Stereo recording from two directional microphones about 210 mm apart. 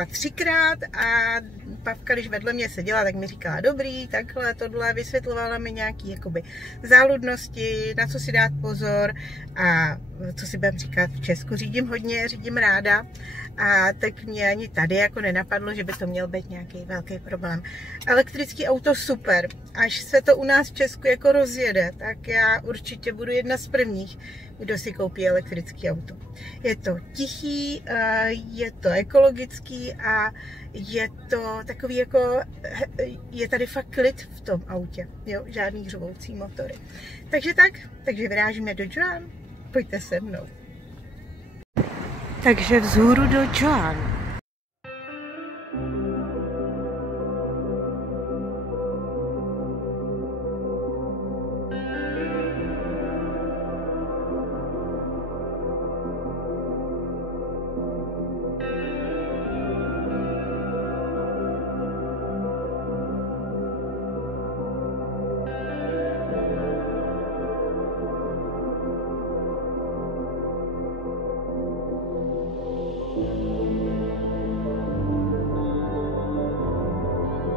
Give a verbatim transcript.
třikrát a Pavka, když vedle mě seděla, tak mi říkala dobrý, takhle, tohle, vysvětlovala mi nějaký jakoby záludnosti, na co si dát pozor a co si budem říkat v Česku, řídím hodně, řídím ráda a tak mě ani tady jako nenapadlo, že by to měl být nějaký velký problém. Elektrický auto super, až se to u nás v Česku jako rozjede, tak já určitě budu jedna z prvních, kdo si koupí elektrický auto. Je to tichý, je to ekologický a je to takový jako, je tady fakt klid v tom autě, jo, žádný hřovoucí motory. Takže tak, takže vyrážíme do Joan, pojďte se mnou. Takže vzhůru do Joan.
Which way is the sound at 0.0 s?
Centre (ahead or behind).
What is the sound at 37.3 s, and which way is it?
Speech, centre (ahead or behind).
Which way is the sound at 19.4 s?
Centre (ahead or behind).